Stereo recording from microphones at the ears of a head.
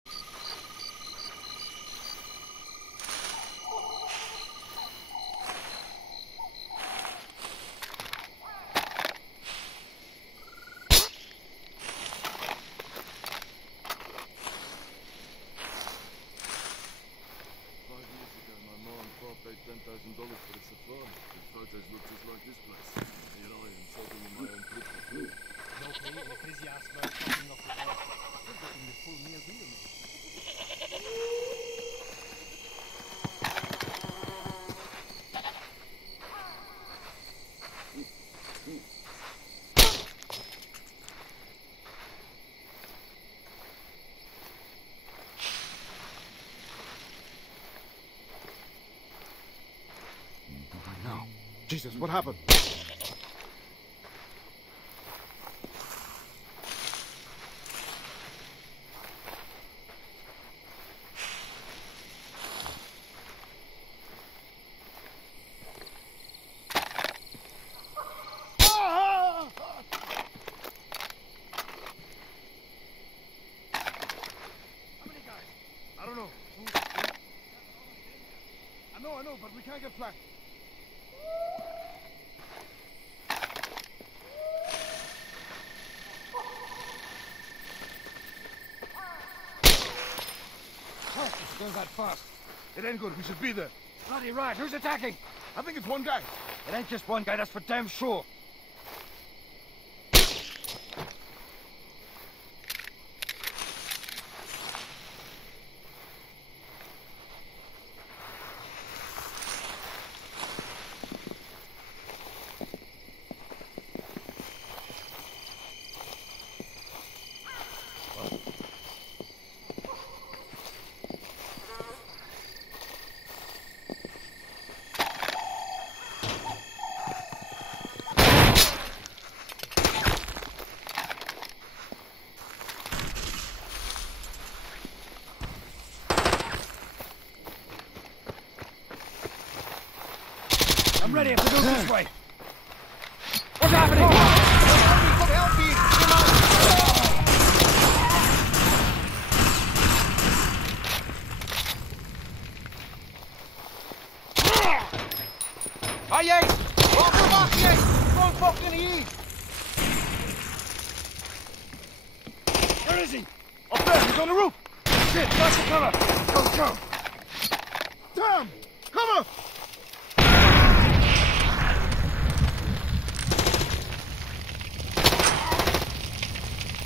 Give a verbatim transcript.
ten thousand dollars for the safari. The photos look just like this place. You know, I'm shopping in my own picture. No pay and a crazy ass man shopping off the car. They're getting the full meal deal, man. Jesus, what happened? I don't know. I know, I know, but we can't get flanked. Going that fast. It ain't good. We should be there. Bloody right. Who's attacking? I think it's one guy. It ain't just one guy. That's for damn sure. I'm ready to go this way. What's happening? Oh, help me! Come on! Aye, Walker back here! Don't fucking eat! Where is he? Up there, he's on the roof! Shit, that's the cover! Go, go! Damn! Cover!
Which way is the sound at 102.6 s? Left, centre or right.
Centre.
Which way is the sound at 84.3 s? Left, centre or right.
Left.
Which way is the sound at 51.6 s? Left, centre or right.
Centre.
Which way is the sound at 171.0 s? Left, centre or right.
Right.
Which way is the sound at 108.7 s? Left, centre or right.
Left.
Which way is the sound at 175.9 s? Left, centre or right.
Right.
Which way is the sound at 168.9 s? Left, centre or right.
Centre.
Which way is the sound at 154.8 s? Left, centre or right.
Centre.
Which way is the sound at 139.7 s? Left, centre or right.
Centre.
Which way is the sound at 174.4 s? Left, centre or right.
Right.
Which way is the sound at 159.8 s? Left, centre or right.
Left.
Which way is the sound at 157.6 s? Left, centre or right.
Right.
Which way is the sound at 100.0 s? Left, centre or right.
Centre.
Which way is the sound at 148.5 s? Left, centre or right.
Left.